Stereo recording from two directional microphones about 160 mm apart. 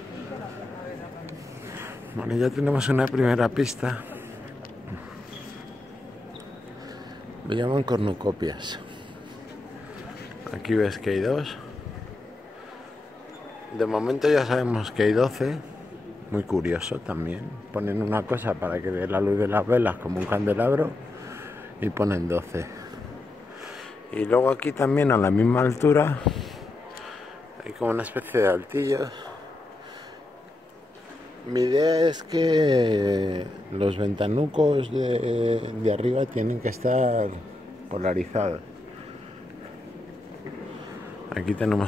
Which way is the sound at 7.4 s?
30° right (ahead or behind).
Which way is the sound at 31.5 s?
25° right (ahead or behind).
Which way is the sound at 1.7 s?
15° right (ahead or behind).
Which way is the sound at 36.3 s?
55° right (ahead or behind).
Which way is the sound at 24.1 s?
10° left (ahead or behind).